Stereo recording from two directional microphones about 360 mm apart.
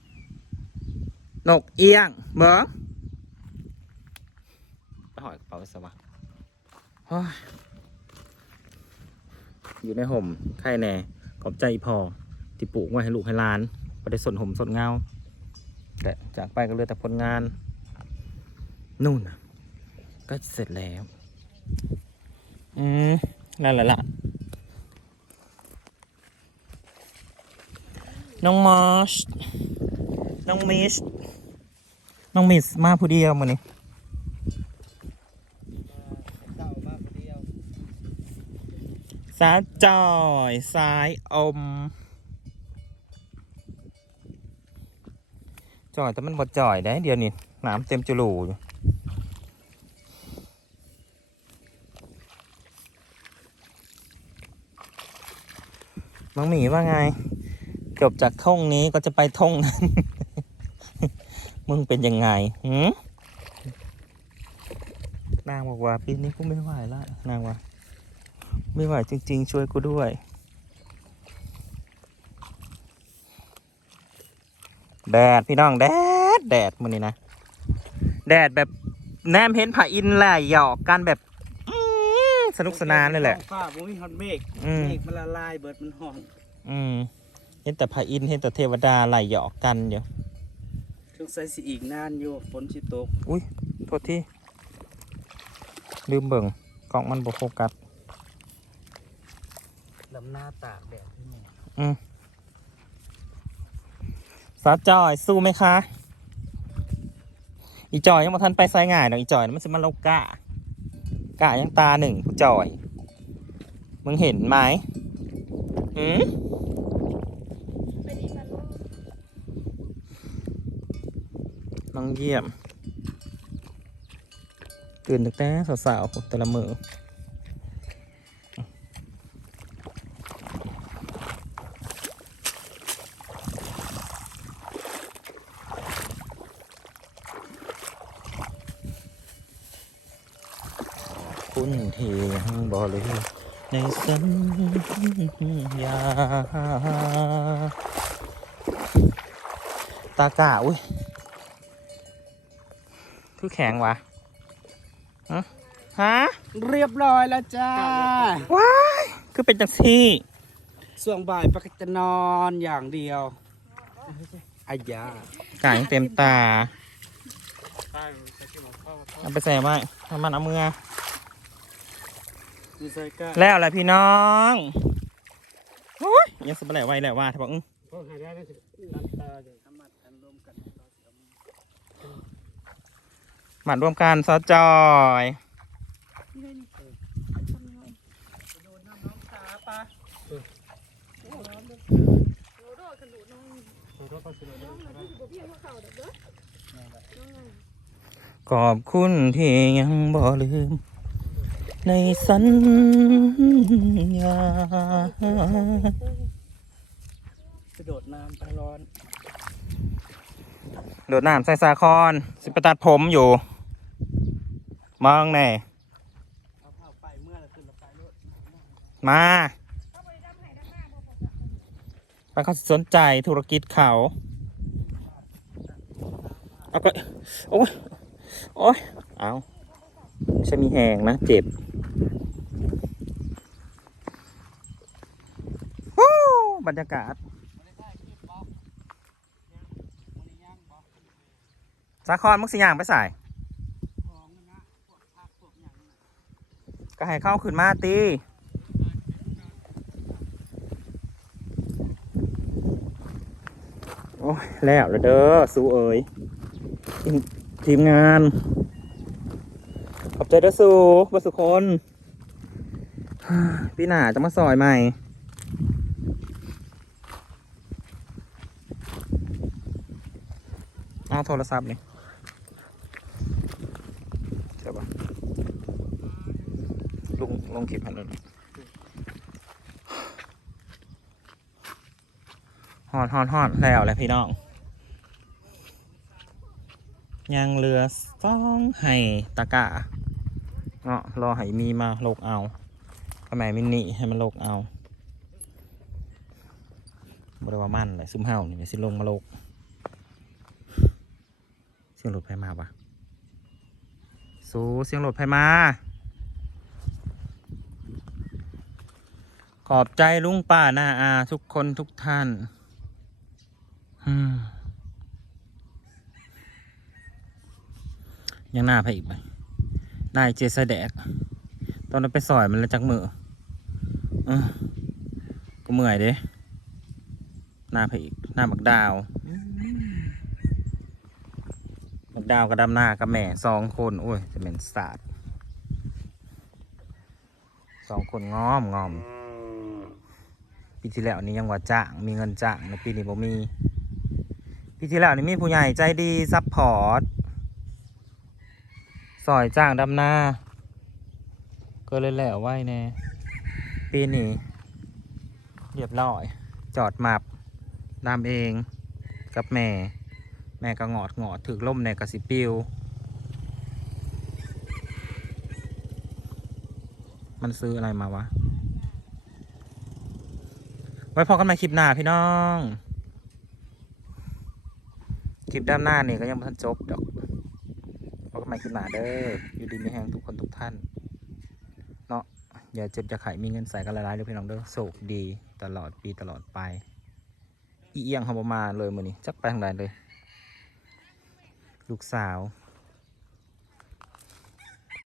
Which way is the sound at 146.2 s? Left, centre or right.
Centre.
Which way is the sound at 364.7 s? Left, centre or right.
Centre.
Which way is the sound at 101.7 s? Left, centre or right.
Centre.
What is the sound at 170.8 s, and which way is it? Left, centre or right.
Boat, centre.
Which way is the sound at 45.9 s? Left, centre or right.
Centre.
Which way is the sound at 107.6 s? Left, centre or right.
Centre.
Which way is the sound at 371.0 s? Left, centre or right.
Centre.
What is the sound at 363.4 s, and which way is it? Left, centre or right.
Vehicle, right.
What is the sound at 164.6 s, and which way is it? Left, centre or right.
Speech, centre.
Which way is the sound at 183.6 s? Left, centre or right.
Centre.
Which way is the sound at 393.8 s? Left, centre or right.
Centre.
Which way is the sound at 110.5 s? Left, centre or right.
Centre.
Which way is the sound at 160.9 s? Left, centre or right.
Centre.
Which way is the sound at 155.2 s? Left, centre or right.
Centre.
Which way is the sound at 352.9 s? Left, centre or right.
Right.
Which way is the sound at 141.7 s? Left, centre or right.
Centre.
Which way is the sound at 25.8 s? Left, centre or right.
Centre.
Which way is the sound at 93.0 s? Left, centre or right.
Centre.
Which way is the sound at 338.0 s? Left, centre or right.
Centre.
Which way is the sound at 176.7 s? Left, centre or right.
Centre.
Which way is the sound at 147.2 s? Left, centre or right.
Centre.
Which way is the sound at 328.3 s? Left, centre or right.
Centre.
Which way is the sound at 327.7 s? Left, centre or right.
Centre.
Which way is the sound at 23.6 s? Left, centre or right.
Centre.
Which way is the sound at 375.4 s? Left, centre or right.
Centre.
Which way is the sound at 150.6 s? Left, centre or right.
Centre.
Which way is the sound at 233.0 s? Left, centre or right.
Centre.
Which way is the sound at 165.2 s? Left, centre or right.
Right.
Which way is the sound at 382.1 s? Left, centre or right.
Centre.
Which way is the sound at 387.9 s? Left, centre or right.
Centre.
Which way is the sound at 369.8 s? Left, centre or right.
Centre.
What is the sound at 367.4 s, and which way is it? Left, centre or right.
Speech, centre.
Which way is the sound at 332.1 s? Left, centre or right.
Right.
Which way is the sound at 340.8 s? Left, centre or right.
Centre.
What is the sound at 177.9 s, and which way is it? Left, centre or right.
Speech, centre.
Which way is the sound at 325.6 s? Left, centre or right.
Centre.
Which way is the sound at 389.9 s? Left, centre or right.
Right.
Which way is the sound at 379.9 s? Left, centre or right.
Centre.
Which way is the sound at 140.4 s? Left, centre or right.
Centre.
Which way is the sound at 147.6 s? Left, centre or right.
Centre.